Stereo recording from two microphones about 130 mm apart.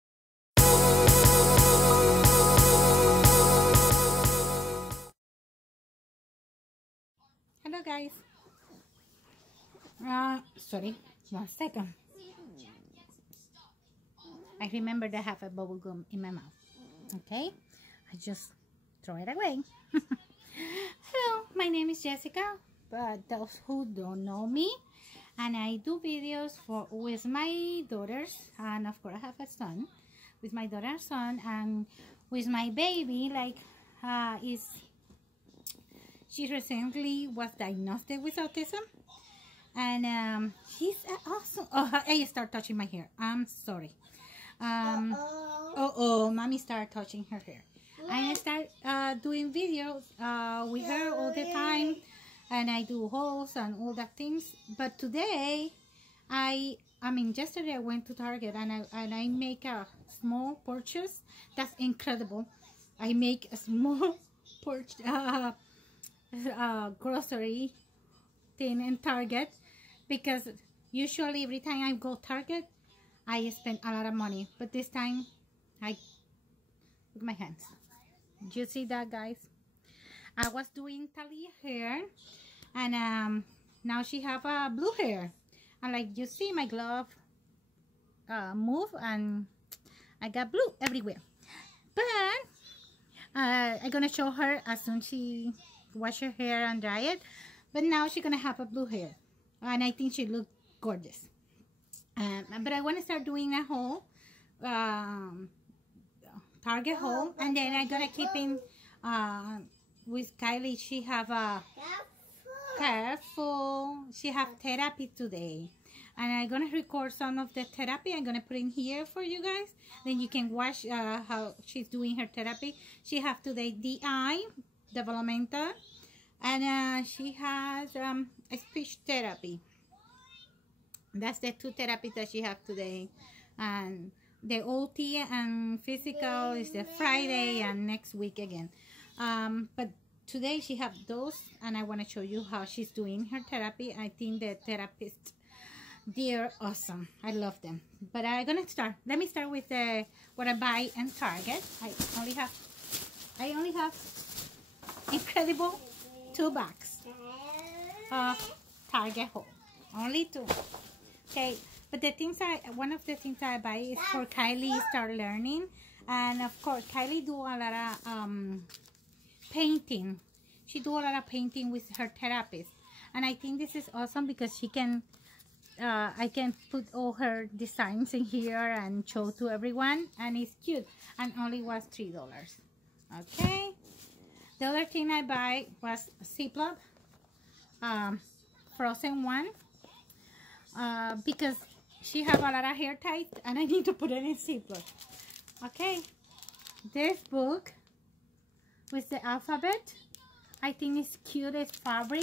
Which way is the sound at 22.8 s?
25° left (ahead or behind).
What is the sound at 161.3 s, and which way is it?
A woman's voice, 15° left (ahead or behind).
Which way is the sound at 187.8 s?
10° left (ahead or behind).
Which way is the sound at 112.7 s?
5° left (ahead or behind).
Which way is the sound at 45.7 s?
5° left (ahead or behind).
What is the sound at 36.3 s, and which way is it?
A woman's voice, 10° left (ahead or behind).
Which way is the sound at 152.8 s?
5° right (ahead or behind).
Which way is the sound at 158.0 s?
10° left (ahead or behind).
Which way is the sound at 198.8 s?
20° left (ahead or behind).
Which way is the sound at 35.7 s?
10° left (ahead or behind).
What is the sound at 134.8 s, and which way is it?
Speech, 10° left (ahead or behind).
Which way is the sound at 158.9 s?
10° left (ahead or behind).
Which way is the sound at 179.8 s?
10° left (ahead or behind).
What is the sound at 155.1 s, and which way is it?
A woman's voice, 10° left (ahead or behind).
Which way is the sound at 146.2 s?
10° left (ahead or behind).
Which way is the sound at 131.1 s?
10° left (ahead or behind).